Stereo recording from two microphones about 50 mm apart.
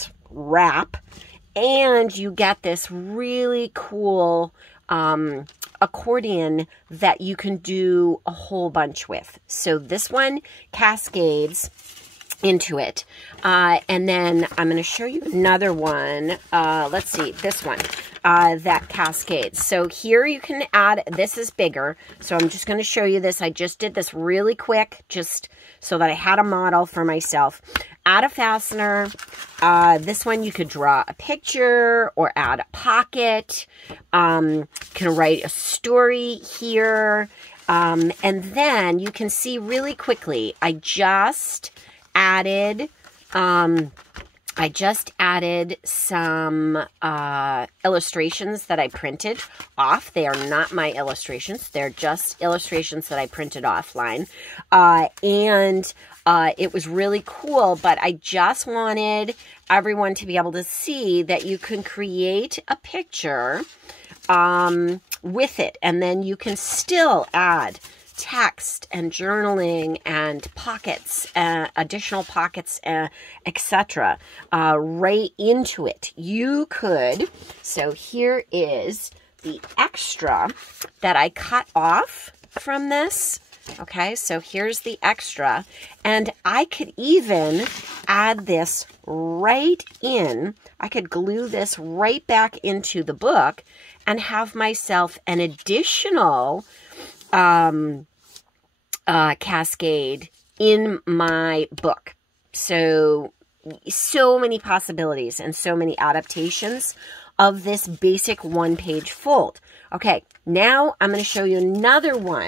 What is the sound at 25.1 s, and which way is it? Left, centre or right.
A woman's voice, right.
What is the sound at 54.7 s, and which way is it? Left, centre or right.
Speech, right.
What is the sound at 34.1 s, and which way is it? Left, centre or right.
Chopping, right.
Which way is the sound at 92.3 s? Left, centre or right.
Right.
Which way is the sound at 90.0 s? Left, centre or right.
Right.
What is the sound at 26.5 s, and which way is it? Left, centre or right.
Chopping, right.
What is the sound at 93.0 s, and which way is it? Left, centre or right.
A woman's voice, right.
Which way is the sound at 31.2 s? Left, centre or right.
Right.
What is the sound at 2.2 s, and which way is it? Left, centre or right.
Speech, right.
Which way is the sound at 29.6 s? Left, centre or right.
Right.